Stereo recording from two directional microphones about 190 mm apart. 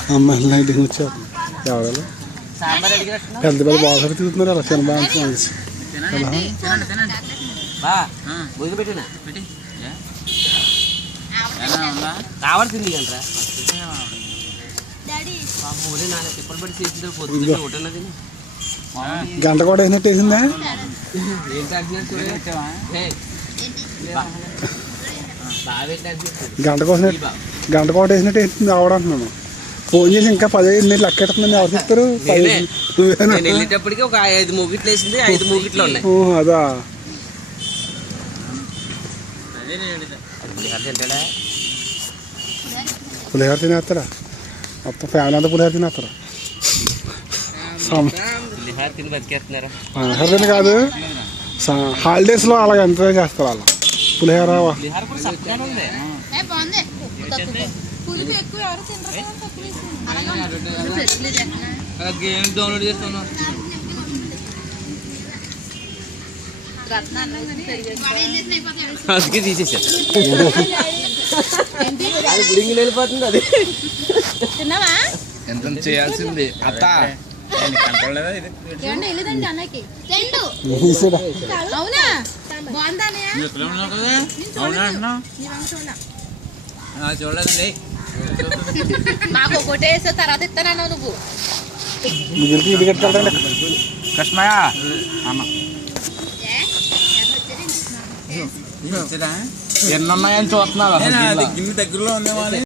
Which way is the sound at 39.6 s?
25° right (ahead or behind).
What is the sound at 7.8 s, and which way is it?
Speech, 15° left (ahead or behind).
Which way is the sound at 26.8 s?
20° left (ahead or behind).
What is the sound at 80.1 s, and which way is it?
A child's voice, 20° right (ahead or behind).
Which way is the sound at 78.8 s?
5° right (ahead or behind).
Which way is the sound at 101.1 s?
10° left (ahead or behind).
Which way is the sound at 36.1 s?
Centre (ahead or behind).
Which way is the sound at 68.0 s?
35° left (ahead or behind).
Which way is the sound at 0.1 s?
35° left (ahead or behind).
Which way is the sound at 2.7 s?
10° left (ahead or behind).